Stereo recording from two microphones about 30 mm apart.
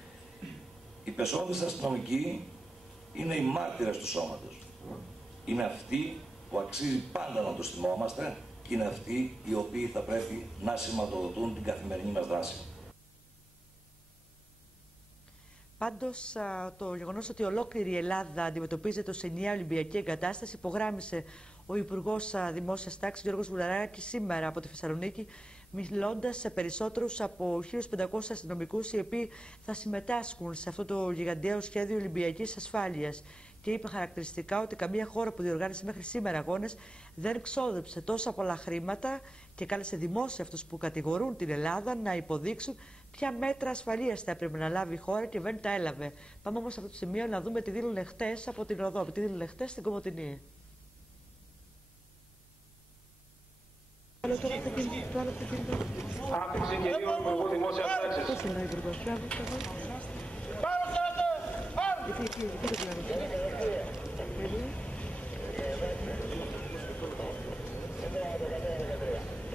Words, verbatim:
Οι πεσόντες αστυνομικοί είναι οι μάρτυρες του σώματος. Είναι αυτοί που αξίζει πάντα να τους θυμόμαστε και είναι αυτοί οι οποίοι θα πρέπει να σηματοδοτούν την καθημερινή μας δράση. Πάντως, το γεγονός ότι ολόκληρη η Ελλάδα αντιμετωπίζεται ως ενιαία Ολυμπιακή εγκατάσταση υπογράμμισε ο Υπουργός Δημόσιας Τάξης Γιώργος Βουλαράκης σήμερα από τη Θεσσαλονίκη, μιλώντας σε περισσότερους από χίλιους πεντακόσιους αστυνομικούς οι οποίοι θα συμμετάσχουν σε αυτό το γιγαντιαίο σχέδιο Ολυμπιακής ασφάλειας. Και είπε χαρακτηριστικά ότι καμία χώρα που διοργάνωσε μέχρι σήμερα αγώνες δεν ξόδεψε τόσα πολλά χρήματα και κάλεσε δημόσια αυτούς που κατηγορούν την Ελλάδα να υποδείξουν ποια μέτρα ασφαλείας θα έπρεπε να λάβει η χώρα και δεν τα έλαβε. Πάμε όμως σε αυτό το σημείο να δούμε τι δήλωνε χτες από την Ροδόπη, τι δήλωνε χτες στην Κομοτηνή. Άφηξη κυρίου Υπουργού Δημόσιας Τάξης. Πώς είναι ο Υπουργός, Πάμε κάτω! Γιατί εκεί, εκεί το πλάνο.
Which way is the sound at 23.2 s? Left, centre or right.
Left.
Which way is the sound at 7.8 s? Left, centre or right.
Right.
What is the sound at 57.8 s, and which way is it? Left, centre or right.
Run, left.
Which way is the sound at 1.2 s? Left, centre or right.
Centre.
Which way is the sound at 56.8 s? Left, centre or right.
Left.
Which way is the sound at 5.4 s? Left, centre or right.
Right.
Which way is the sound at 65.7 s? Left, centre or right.
Left.